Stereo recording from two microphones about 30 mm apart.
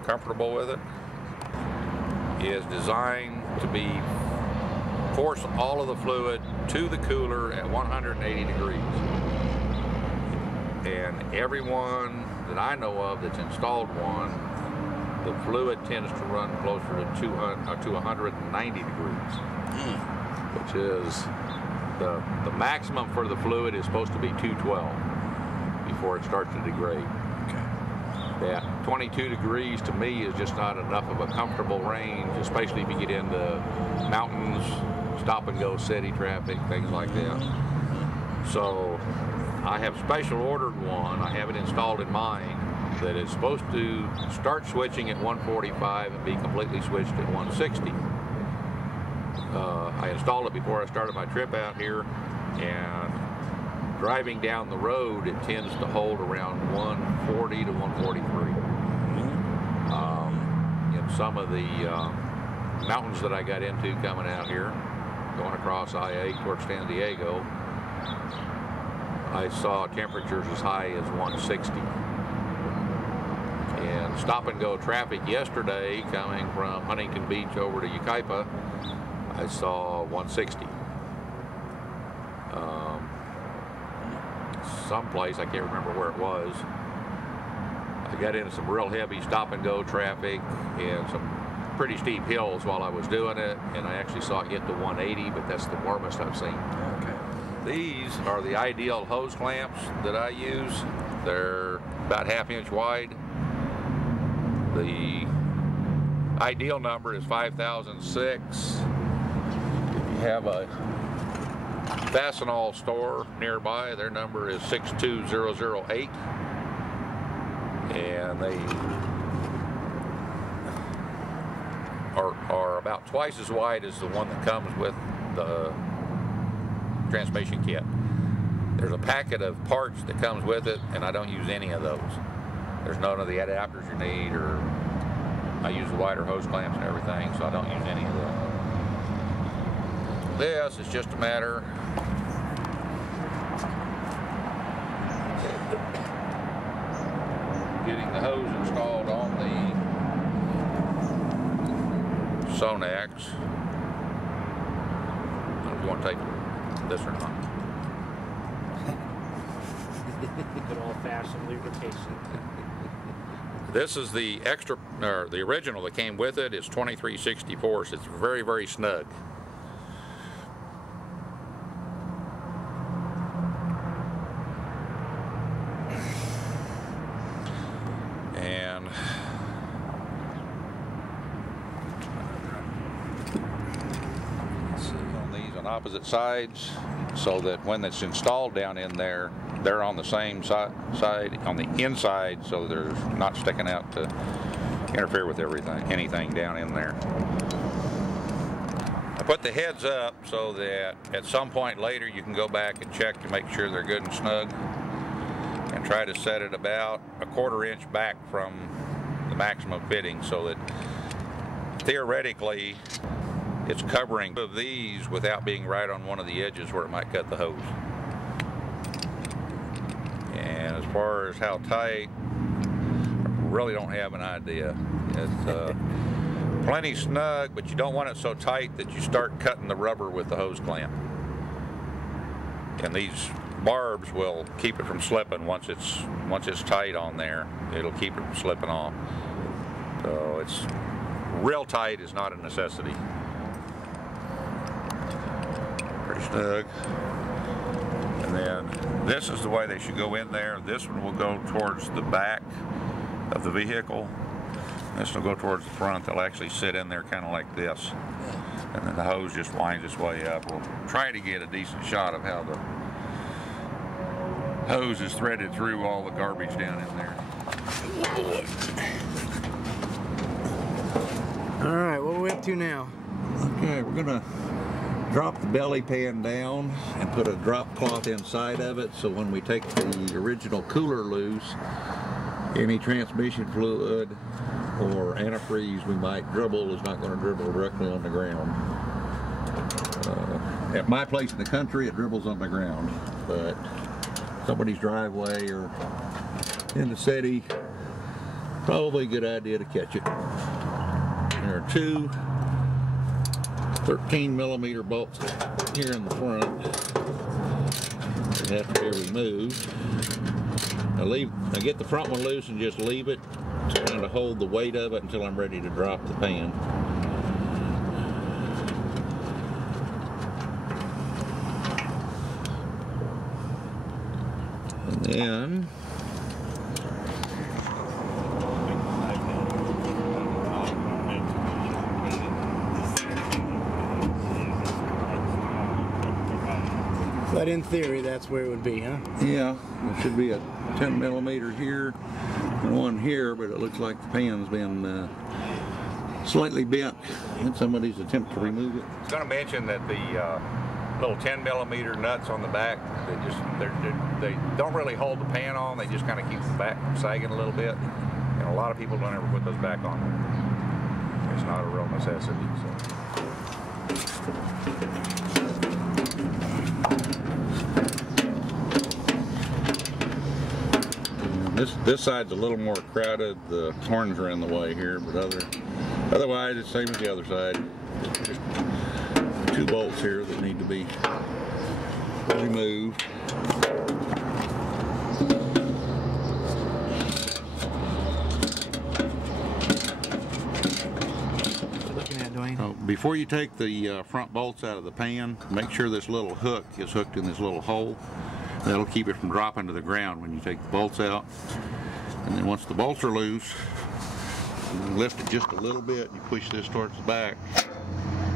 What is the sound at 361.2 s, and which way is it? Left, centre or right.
Speech, centre.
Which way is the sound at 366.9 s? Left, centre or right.
Centre.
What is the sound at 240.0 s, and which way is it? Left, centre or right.
Speech, centre.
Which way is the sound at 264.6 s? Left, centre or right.
Centre.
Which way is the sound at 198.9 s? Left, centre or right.
Centre.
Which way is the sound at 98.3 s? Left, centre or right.
Centre.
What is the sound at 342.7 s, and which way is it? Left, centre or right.
Speech, right.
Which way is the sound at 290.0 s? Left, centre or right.
Centre.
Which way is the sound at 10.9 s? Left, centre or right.
Centre.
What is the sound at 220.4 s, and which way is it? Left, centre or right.
Speech, centre.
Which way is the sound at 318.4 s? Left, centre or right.
Centre.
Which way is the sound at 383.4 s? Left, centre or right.
Centre.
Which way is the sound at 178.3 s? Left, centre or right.
Centre.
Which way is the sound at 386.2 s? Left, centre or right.
Right.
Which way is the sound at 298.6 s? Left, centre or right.
Centre.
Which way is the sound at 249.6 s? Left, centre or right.
Centre.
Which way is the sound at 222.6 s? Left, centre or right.
Centre.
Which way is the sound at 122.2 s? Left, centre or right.
Centre.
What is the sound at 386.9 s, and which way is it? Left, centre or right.
Coin, right.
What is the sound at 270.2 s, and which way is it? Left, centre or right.
Train, centre.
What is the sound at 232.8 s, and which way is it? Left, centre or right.
Speech, centre.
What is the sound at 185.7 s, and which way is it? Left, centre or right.
Speech, centre.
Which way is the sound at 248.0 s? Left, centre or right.
Centre.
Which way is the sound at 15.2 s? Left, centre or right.
Centre.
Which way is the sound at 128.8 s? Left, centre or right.
Centre.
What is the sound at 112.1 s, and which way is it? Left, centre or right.
Speech, centre.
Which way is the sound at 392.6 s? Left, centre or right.
Centre.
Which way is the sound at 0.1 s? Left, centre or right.
Centre.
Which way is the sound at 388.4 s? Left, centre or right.
Right.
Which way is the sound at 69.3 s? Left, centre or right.
Centre.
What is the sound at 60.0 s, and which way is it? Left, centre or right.
Vehicle, centre.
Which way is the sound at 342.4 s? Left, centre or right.
Centre.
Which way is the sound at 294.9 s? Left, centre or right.
Centre.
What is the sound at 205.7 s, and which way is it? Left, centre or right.
Speech, centre.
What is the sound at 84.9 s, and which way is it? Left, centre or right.
Speech, centre.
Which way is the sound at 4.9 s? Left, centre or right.
Centre.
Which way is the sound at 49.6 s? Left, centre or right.
Centre.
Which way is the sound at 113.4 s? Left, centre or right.
Right.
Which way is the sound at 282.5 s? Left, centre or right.
Centre.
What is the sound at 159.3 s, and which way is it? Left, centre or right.
Rub, centre.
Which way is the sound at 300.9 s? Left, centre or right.
Centre.